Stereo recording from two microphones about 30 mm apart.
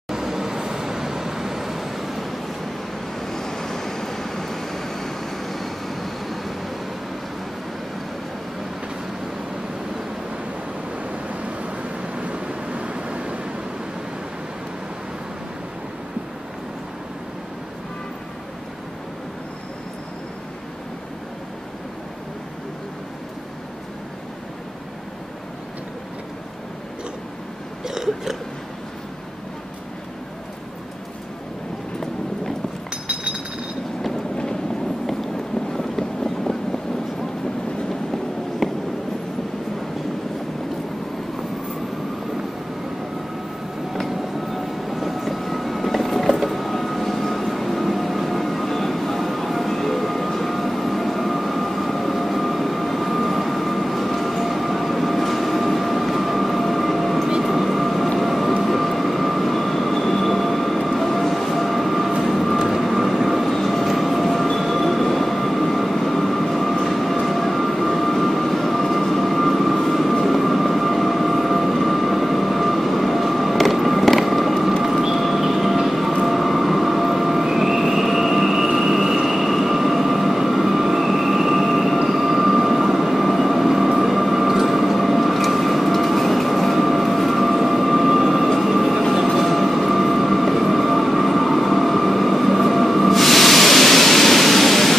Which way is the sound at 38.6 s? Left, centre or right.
Centre.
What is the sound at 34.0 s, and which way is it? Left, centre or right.
Vehicle, centre.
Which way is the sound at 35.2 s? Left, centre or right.
Centre.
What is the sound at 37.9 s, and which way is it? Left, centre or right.
Vehicle, centre.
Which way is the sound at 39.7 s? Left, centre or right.
Centre.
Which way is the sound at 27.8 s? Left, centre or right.
Centre.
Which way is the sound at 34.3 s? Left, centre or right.
Left.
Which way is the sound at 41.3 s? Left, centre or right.
Centre.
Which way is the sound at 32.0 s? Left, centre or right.
Centre.